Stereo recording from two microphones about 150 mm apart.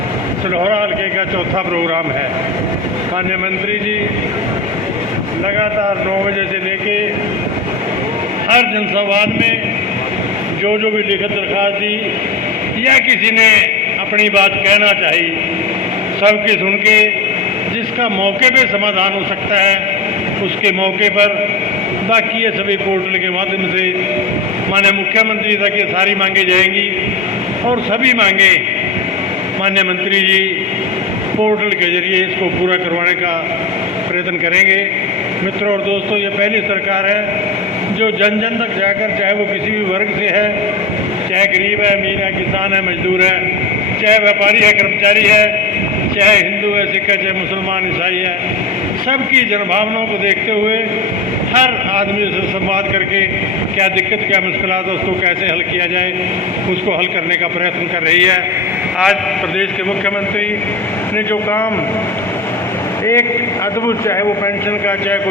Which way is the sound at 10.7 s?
50° right (ahead or behind).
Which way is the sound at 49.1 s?
55° right (ahead or behind).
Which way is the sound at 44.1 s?
60° right (ahead or behind).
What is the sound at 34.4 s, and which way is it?
A man's voice, 45° right (ahead or behind).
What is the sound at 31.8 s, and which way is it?
A man's voice, 50° right (ahead or behind).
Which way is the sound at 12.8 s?
60° right (ahead or behind).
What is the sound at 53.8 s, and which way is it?
A man's voice, 50° right (ahead or behind).